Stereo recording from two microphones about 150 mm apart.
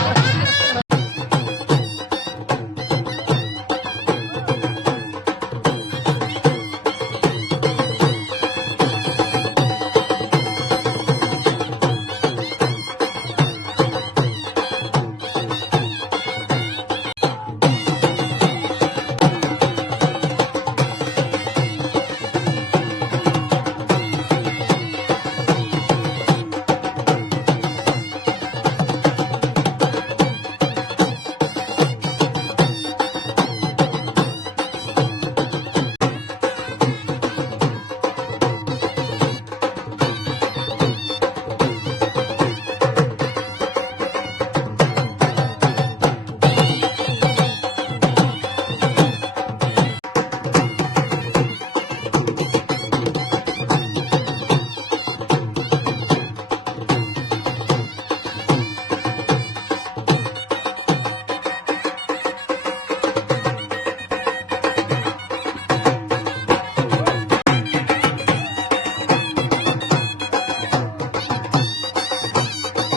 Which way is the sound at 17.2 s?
45° left (ahead or behind).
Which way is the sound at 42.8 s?
25° left (ahead or behind).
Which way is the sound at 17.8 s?
25° left (ahead or behind).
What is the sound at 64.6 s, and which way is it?
Music, 25° left (ahead or behind).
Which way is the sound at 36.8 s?
30° left (ahead or behind).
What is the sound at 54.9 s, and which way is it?
Music, 35° left (ahead or behind).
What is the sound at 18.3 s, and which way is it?
Music, 40° left (ahead or behind).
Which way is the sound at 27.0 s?
35° left (ahead or behind).